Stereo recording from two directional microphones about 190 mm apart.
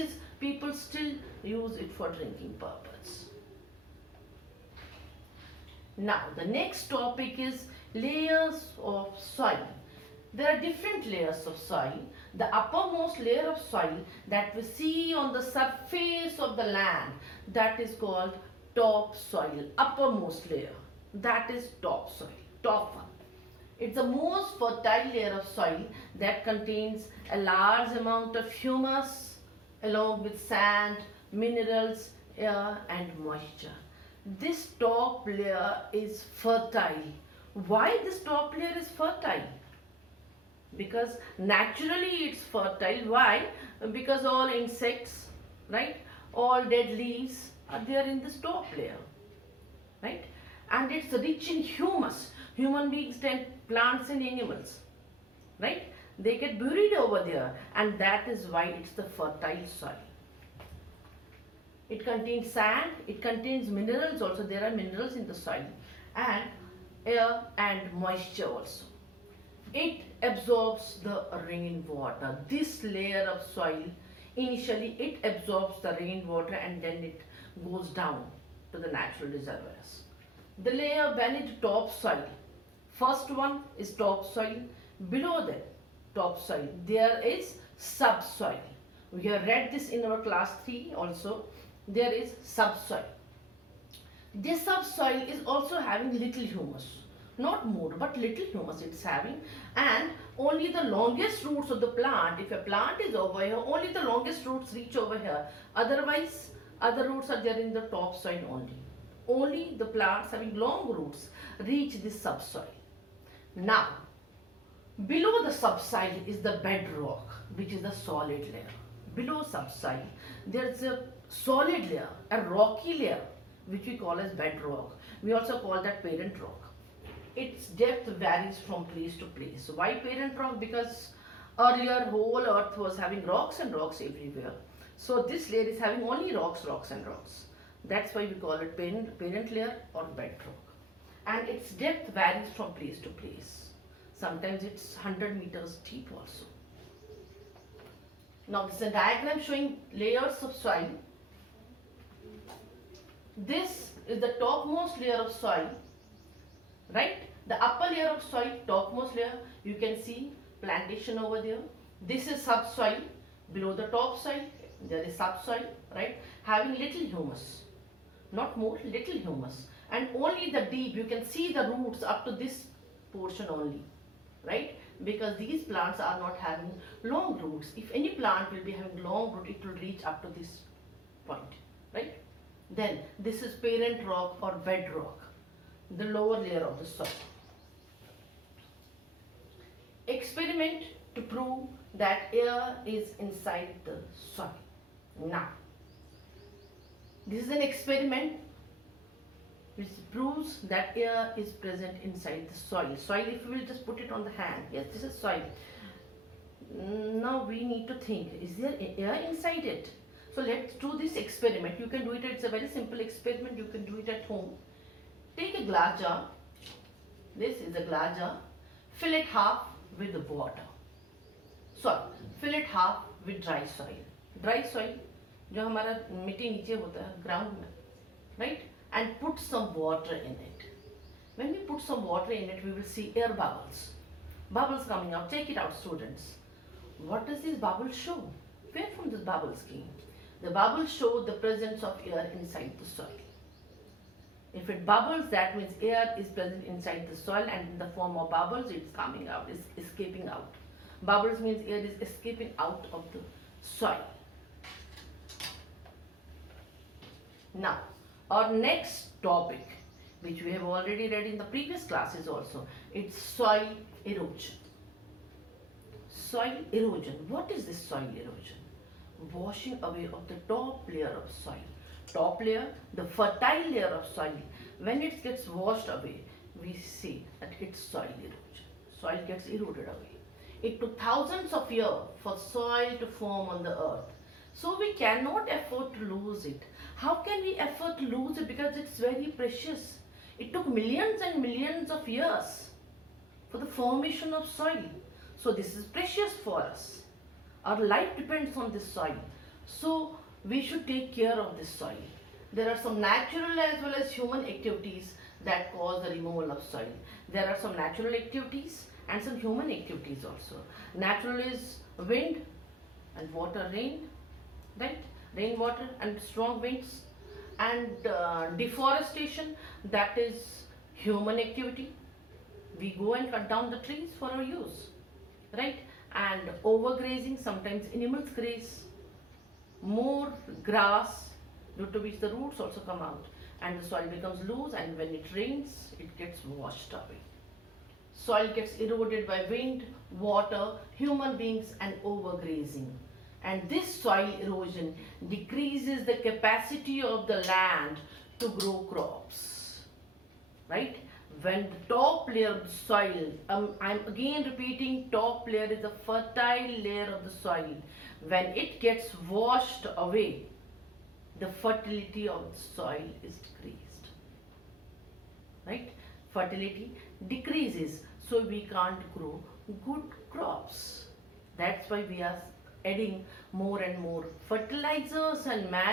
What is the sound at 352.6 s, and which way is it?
A woman's voice, 10° left (ahead or behind).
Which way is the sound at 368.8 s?
10° left (ahead or behind).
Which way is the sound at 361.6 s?
10° left (ahead or behind).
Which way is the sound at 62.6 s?
15° left (ahead or behind).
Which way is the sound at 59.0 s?
10° left (ahead or behind).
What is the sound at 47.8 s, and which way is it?
Speech, 10° left (ahead or behind).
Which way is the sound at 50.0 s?
10° left (ahead or behind).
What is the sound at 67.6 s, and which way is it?
Speech, 20° left (ahead or behind).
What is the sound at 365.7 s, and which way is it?
A woman's voice, 10° left (ahead or behind).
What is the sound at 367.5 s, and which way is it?
A woman's voice, 10° left (ahead or behind).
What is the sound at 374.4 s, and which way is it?
A woman's voice, 10° left (ahead or behind).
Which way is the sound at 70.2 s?
15° left (ahead or behind).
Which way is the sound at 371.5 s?
10° left (ahead or behind).